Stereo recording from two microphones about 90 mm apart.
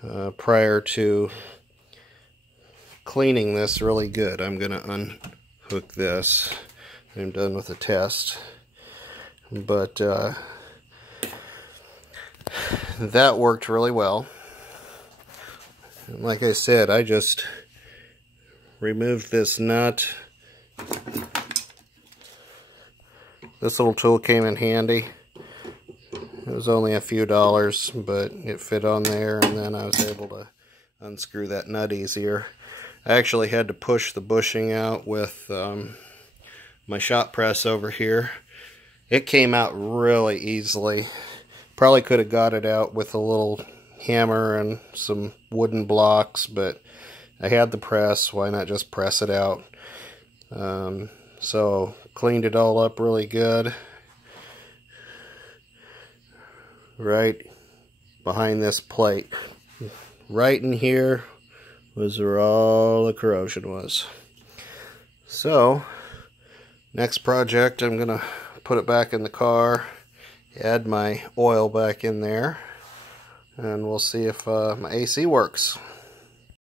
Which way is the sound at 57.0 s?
25° right (ahead or behind).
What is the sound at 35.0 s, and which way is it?
Speech, 15° left (ahead or behind).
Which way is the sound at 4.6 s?
10° left (ahead or behind).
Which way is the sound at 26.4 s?
45° right (ahead or behind).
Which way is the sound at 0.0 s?
Centre (ahead or behind).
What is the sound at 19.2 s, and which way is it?
Speech, 20° right (ahead or behind).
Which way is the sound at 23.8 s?
30° right (ahead or behind).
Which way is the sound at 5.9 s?
25° right (ahead or behind).